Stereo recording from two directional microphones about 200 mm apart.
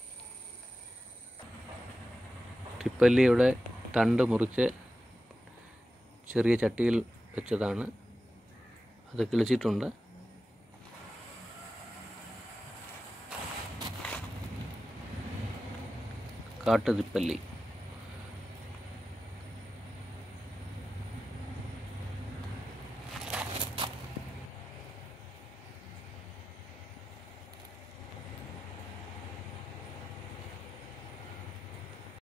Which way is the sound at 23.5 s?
25° right (ahead or behind).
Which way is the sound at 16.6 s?
Centre (ahead or behind).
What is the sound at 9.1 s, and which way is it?
Speech, centre (ahead or behind).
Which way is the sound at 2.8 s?
5° right (ahead or behind).